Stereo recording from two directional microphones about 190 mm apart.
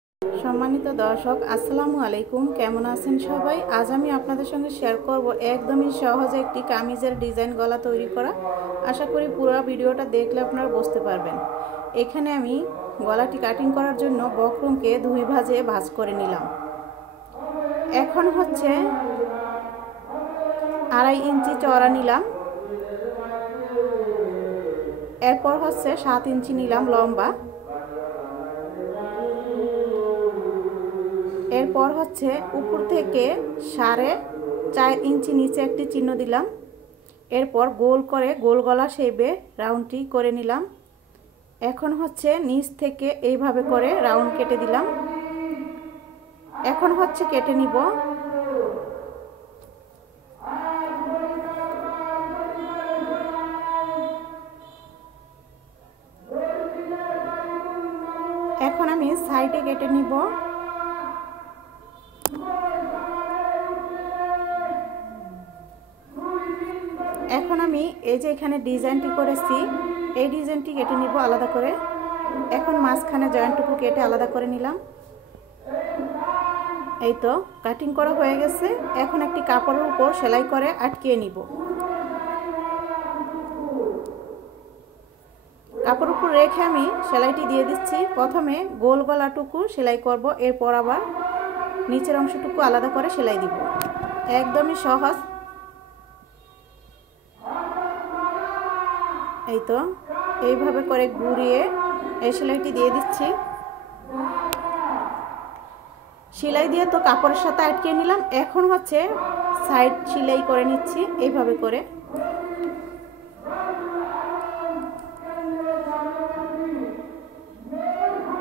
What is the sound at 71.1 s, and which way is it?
A woman's voice, 10° right (ahead or behind).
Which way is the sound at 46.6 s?
15° right (ahead or behind).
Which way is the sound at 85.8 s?
15° right (ahead or behind).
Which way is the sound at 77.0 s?
10° right (ahead or behind).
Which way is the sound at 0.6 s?
15° right (ahead or behind).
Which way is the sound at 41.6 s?
10° right (ahead or behind).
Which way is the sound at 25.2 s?
10° right (ahead or behind).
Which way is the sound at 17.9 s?
15° right (ahead or behind).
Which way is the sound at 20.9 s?
10° right (ahead or behind).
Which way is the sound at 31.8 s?
10° right (ahead or behind).